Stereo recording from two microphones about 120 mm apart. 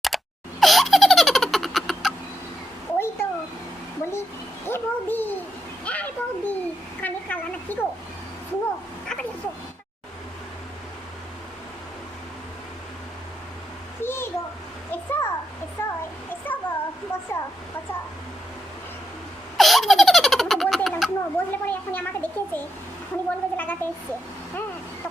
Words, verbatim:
ওই তো বলি, এ বৌদি, এই বৌদি, কানে কালা নাকি গো? শুনো, তাড়াতাড়ি আসো। কি গো? এসো এসো এসো গো, বসো বসো। বলতে এলাম, শুনো, বসলে পরে এখনই আমাকে দেখেছে, এখনই বলবে যে লাগাতে এসছে। হ্যাঁ,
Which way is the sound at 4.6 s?
20° left (ahead or behind).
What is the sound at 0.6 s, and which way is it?
Giggle, centre (ahead or behind).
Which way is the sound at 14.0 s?
20° left (ahead or behind).